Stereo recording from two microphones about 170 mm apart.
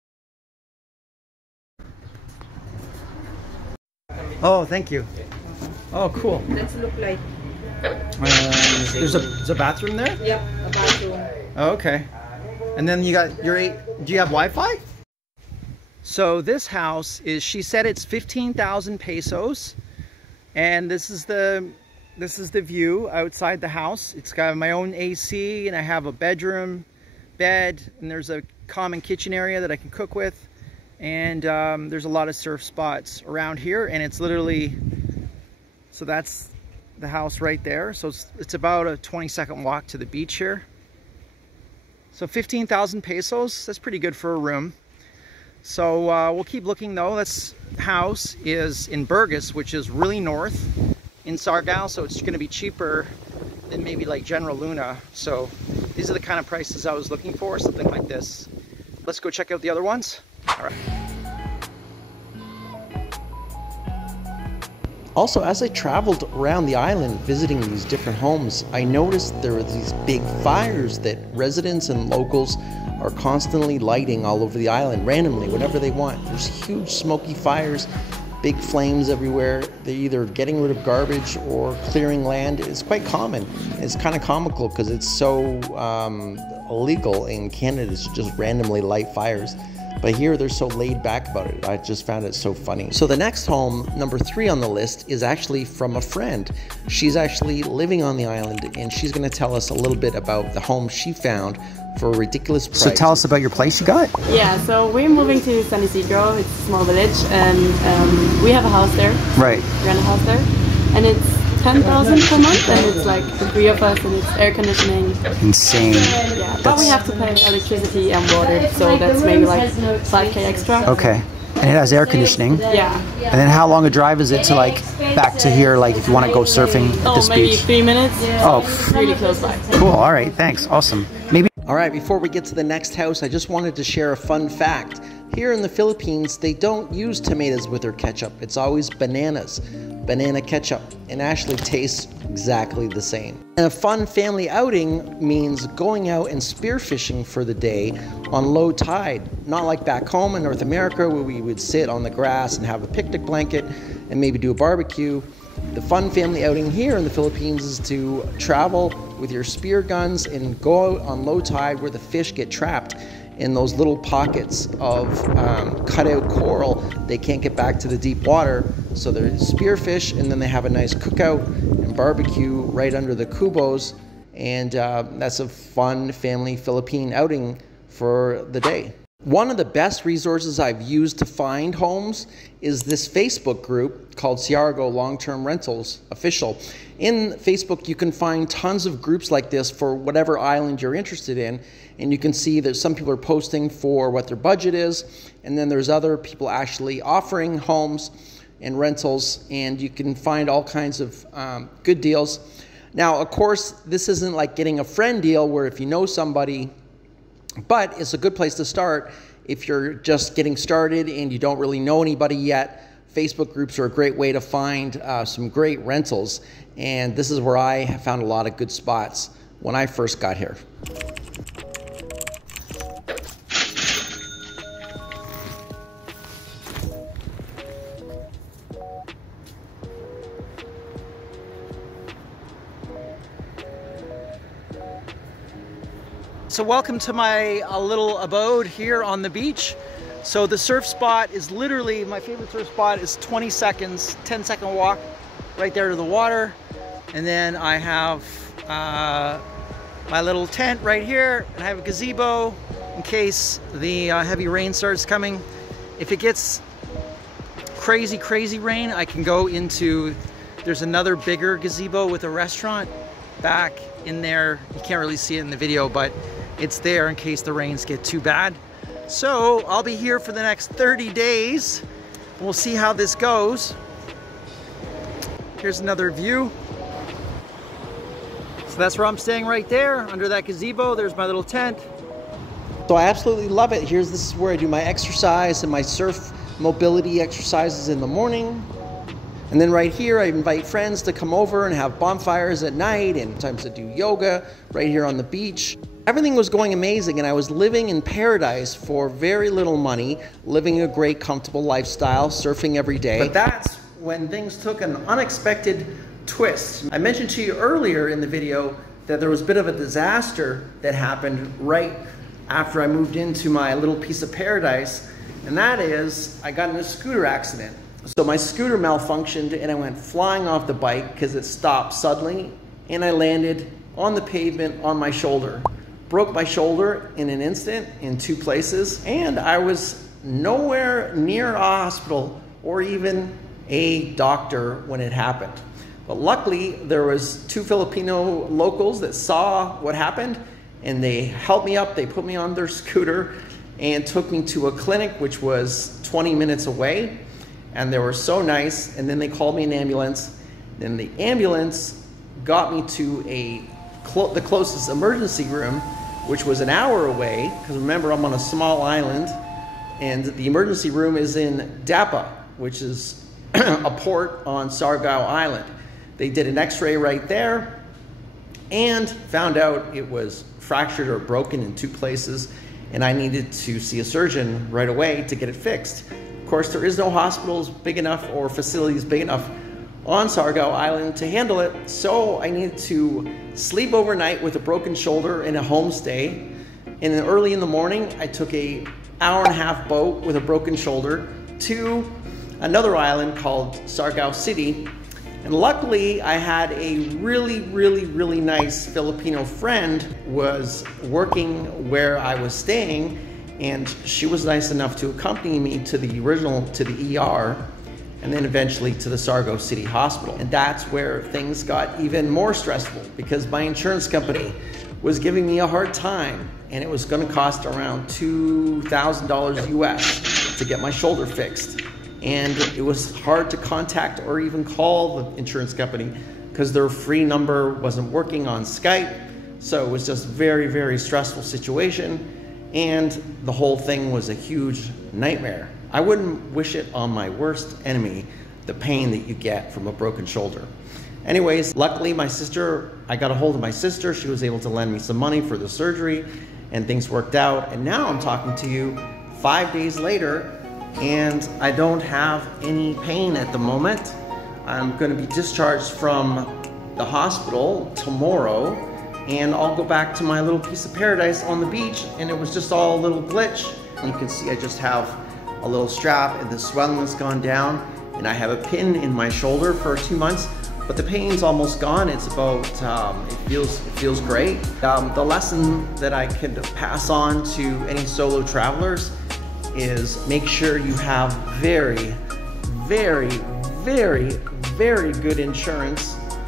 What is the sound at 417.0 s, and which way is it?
A man's voice, 10° right (ahead or behind).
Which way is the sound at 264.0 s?
Centre (ahead or behind).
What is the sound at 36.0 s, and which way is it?
Speech, 10° right (ahead or behind).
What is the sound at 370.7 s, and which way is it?
Speech, 10° right (ahead or behind).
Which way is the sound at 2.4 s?
10° right (ahead or behind).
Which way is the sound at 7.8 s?
Centre (ahead or behind).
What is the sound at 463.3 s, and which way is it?
Speech, 10° right (ahead or behind).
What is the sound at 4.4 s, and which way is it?
Speech, 15° left (ahead or behind).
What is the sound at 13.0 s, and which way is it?
Speech, 20° left (ahead or behind).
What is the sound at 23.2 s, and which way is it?
Speech, 10° right (ahead or behind).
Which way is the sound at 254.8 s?
10° right (ahead or behind).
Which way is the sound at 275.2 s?
15° right (ahead or behind).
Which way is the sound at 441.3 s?
10° right (ahead or behind).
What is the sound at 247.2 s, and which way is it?
Speech, 15° right (ahead or behind).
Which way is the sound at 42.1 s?
Centre (ahead or behind).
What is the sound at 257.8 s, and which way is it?
Speech, 5° right (ahead or behind).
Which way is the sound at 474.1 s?
10° right (ahead or behind).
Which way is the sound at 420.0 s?
Centre (ahead or behind).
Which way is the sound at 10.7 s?
Centre (ahead or behind).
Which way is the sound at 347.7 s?
10° right (ahead or behind).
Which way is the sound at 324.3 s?
15° right (ahead or behind).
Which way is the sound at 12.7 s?
5° left (ahead or behind).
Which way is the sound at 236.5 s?
5° right (ahead or behind).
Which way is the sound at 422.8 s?
15° right (ahead or behind).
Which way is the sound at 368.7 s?
15° right (ahead or behind).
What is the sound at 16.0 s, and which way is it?
Speech, 5° right (ahead or behind).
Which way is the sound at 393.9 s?
10° right (ahead or behind).